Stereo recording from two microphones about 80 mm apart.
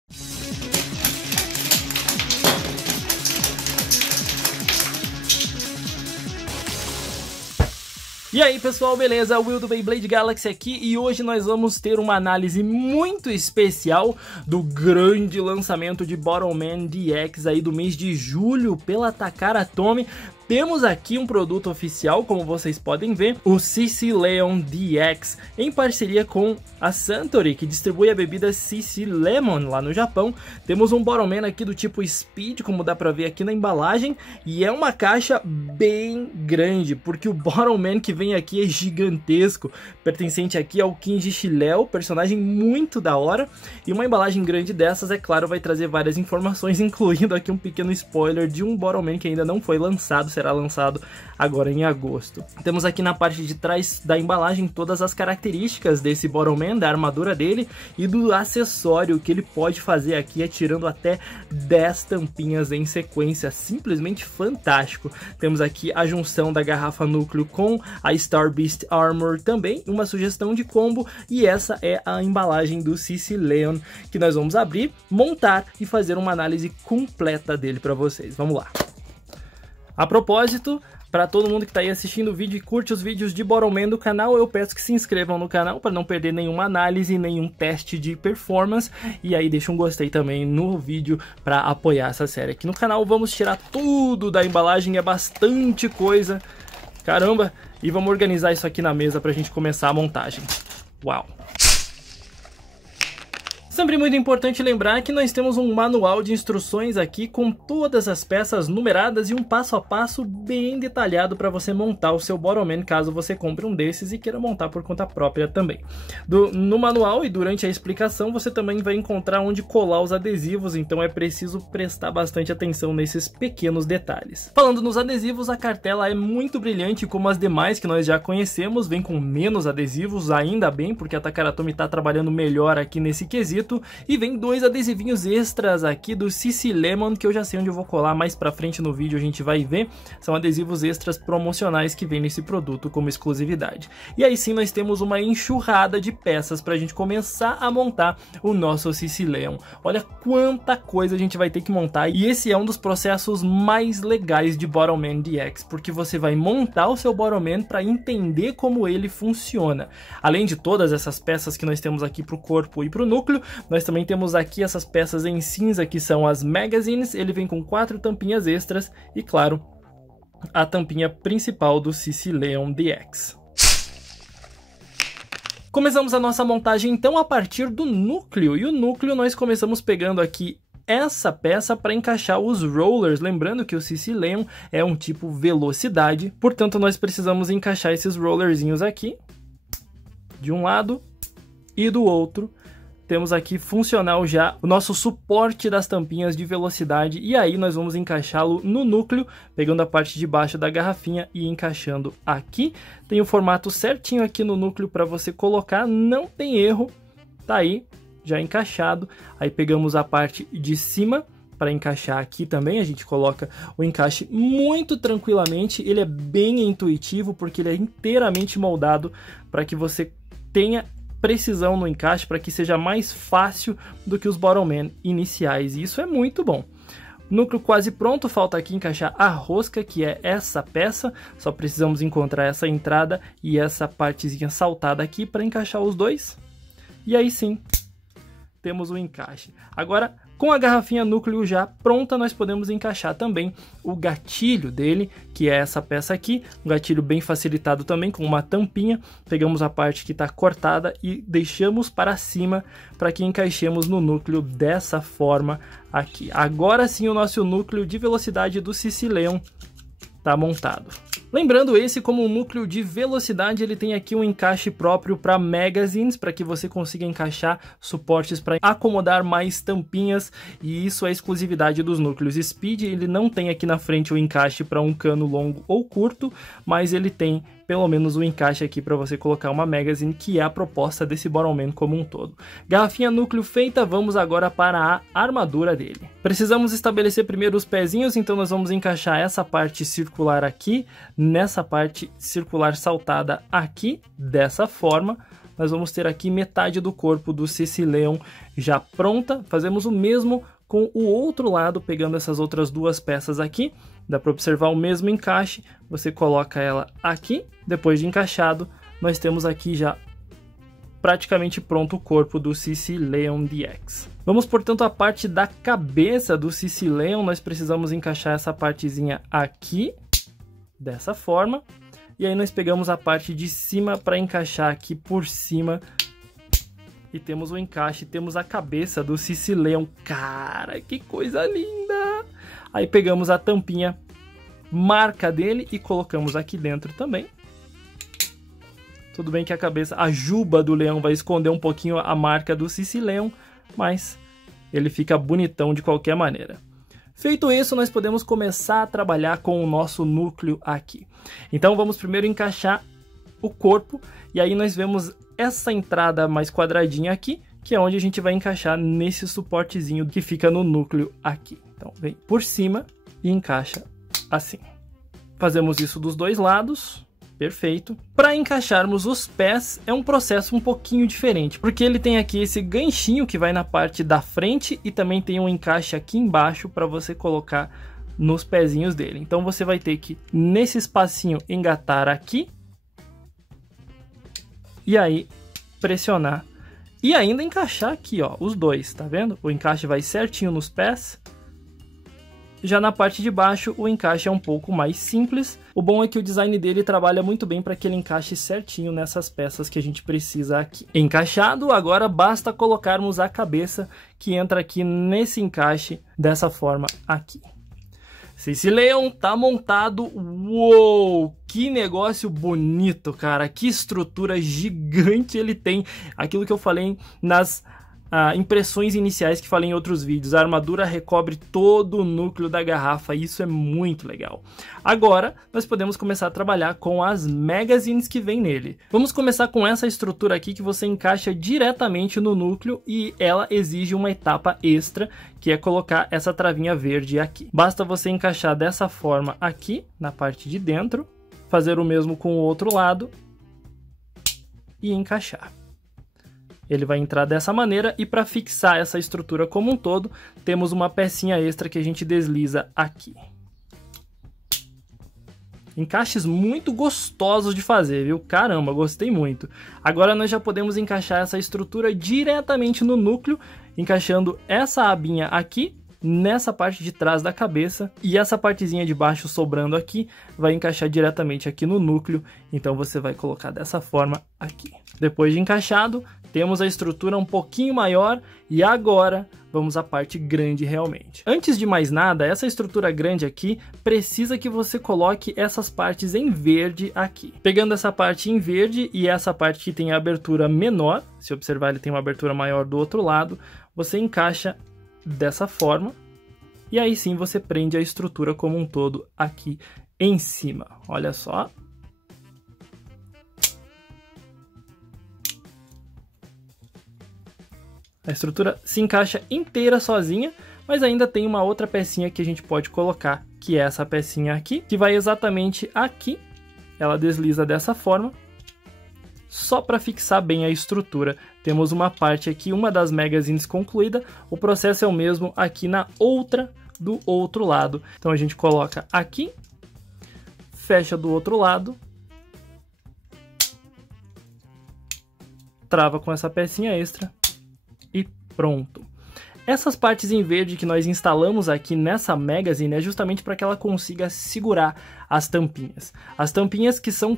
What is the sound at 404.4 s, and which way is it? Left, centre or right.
Speech, centre.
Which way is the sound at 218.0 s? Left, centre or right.
Right.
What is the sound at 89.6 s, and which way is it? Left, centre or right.
Speech, right.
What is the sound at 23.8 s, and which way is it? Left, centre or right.
Speech, centre.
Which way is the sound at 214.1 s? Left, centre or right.
Right.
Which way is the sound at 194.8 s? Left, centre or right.
Centre.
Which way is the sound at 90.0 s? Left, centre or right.
Centre.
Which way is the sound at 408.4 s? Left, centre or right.
Centre.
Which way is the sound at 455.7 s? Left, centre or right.
Centre.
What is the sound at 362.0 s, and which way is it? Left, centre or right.
Speech, right.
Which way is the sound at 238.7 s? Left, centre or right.
Centre.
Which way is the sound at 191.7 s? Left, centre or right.
Right.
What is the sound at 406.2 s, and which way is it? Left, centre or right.
Speech, right.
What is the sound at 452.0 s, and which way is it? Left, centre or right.
Speech, centre.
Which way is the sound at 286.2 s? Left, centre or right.
Centre.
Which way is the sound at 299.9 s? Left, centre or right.
Right.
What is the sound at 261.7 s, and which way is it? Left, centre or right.
Speech, centre.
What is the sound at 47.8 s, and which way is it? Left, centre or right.
Speech, centre.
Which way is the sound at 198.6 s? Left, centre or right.
Centre.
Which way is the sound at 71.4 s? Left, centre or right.
Centre.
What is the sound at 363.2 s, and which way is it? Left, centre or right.
Speech, centre.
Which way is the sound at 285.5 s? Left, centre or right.
Centre.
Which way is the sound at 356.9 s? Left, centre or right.
Centre.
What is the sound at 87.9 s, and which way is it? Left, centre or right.
Speech, centre.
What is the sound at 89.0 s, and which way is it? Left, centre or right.
Speech, right.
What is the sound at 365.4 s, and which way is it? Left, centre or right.
Speech, right.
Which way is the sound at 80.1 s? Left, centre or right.
Centre.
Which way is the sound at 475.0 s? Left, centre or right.
Centre.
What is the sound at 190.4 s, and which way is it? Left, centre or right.
Speech, centre.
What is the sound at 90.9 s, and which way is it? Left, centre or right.
Speech, centre.